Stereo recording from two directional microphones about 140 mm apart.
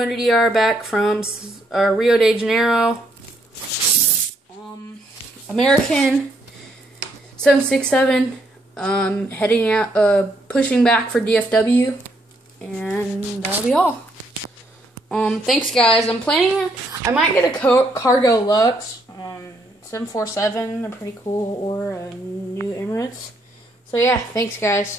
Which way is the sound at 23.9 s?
20° left (ahead or behind).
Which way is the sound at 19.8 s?
20° left (ahead or behind).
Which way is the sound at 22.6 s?
20° left (ahead or behind).